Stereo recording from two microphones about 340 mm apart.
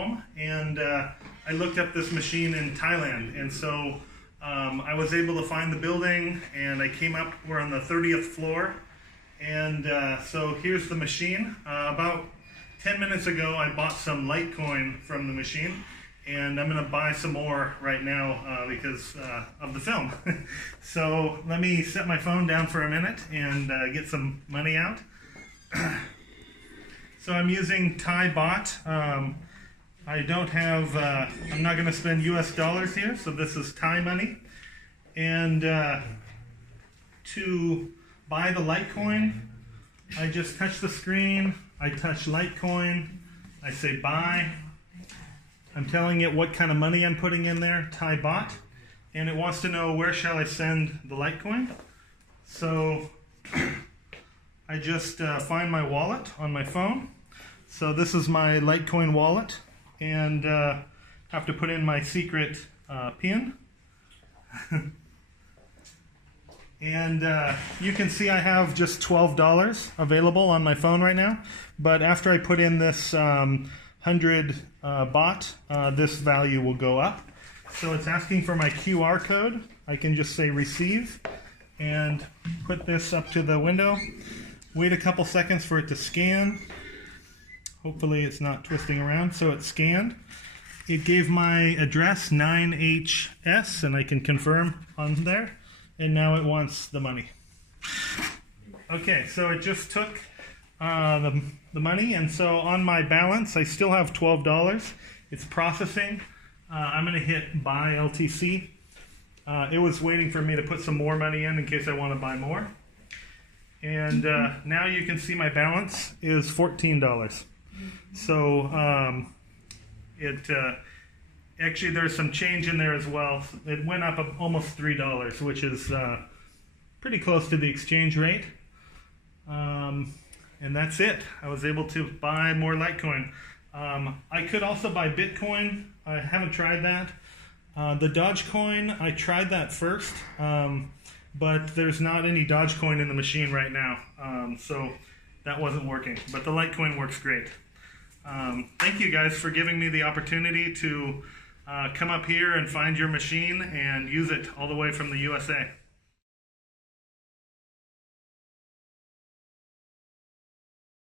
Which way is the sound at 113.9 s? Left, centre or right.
Centre.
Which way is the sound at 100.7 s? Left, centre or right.
Centre.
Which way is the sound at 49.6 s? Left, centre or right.
Centre.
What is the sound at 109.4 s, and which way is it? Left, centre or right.
Speech, left.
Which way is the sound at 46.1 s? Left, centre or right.
Centre.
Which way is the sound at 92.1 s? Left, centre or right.
Left.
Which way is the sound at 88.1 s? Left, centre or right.
Left.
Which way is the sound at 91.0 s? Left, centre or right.
Centre.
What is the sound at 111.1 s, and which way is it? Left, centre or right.
Speech, centre.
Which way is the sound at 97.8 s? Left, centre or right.
Centre.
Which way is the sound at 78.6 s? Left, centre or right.
Centre.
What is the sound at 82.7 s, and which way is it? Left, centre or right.
Speech, centre.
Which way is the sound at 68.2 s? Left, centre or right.
Centre.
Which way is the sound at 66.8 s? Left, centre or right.
Centre.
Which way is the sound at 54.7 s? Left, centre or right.
Centre.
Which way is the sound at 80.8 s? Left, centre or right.
Left.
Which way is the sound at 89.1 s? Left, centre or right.
Centre.